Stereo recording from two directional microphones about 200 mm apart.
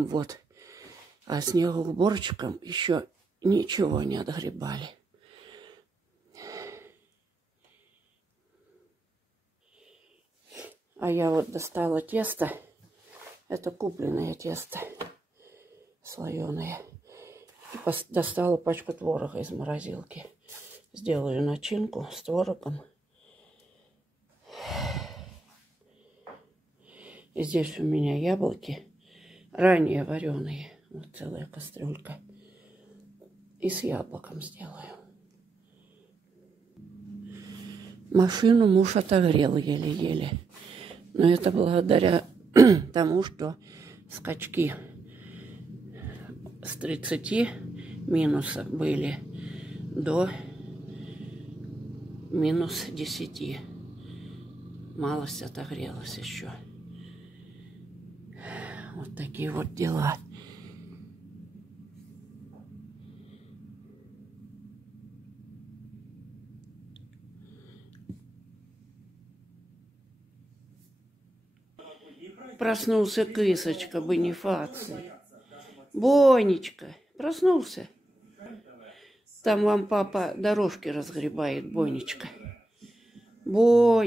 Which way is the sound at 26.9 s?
5° right (ahead or behind).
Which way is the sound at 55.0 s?
Centre (ahead or behind).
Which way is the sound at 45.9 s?
10° right (ahead or behind).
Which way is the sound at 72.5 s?
Centre (ahead or behind).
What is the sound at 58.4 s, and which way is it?
Speech, 5° right (ahead or behind).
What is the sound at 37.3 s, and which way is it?
Speech, 20° right (ahead or behind).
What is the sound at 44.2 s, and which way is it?
A woman's voice, 10° right (ahead or behind).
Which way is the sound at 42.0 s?
20° right (ahead or behind).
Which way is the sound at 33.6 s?
5° right (ahead or behind).